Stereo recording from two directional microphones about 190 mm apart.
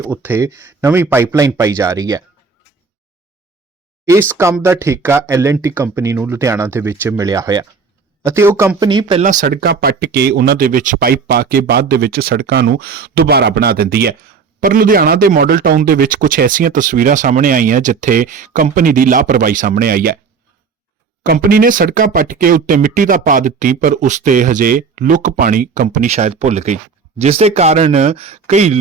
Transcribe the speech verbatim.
ਉੱਥੇ ਨਵੀਂ ਪਾਈਪਲਾਈਨ ਪਾਈ ਜਾ ਰਹੀ ਹੈ। ਇਸ ਕੰਮ ਦਾ ਠੇਕਾ ਐਲ ਐਂਡ ਟੀ ਕੰਪਨੀ ਨੂੰ ਲੁਧਿਆਣਾ ਦੇ ਵਿੱਚ ਮਿਲਿਆ ਹੋਇਆ ਅਤੇ ਉਹ ਕੰਪਨੀ ਪਹਿਲਾਂ ਸੜਕਾਂ ਪੱਟ ਕੇ ਉਹਨਾਂ ਦੇ ਵਿੱਚ ਪਾਈਪ ਪਾ ਕੇ ਬਾਅਦ ਦੇ ਵਿੱਚ ਸੜਕਾਂ ਨੂੰ ਦੁਬਾਰਾ ਬਣਾ ਦਿੰਦੀ ਹੈ। ਪਰ ਲੁਧਿਆਣਾ ਦੇ ਮਾਡਲ ਟਾਊਨ ਦੇ ਵਿੱਚ ਕੁਝ ਐਸੀਆਂ ਤਸਵੀਰਾਂ ਸਾਹਮਣੇ ਆਈਆਂ ਜਿੱਥੇ ਕੰਪਨੀ ਦੀ ਲਾਪਰਵਾਹੀ ਸਾਹਮਣੇ ਆਈ ਹੈ। ਕੰਪਨੀ ਨੇ ਸੜਕਾਂ ਪੱਟ ਕੇ ਉੱਤੇ ਮਿੱਟੀ ਤਾਂ ਪਾ ਦਿੱਤੀ ਪਰ ਉਸ ਤੇ ਹਜੇ ਲੁੱਕ ਪਾਣੀ ਕੰਪਨੀ ਸ਼ਾਇਦ ਭੁੱਲ ਗਈ, ਜਿਸ ਦੇ ਕਾਰਨ ਕਈ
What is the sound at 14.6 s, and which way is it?
A man's voice, 50° right (ahead or behind).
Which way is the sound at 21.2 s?
50° right (ahead or behind).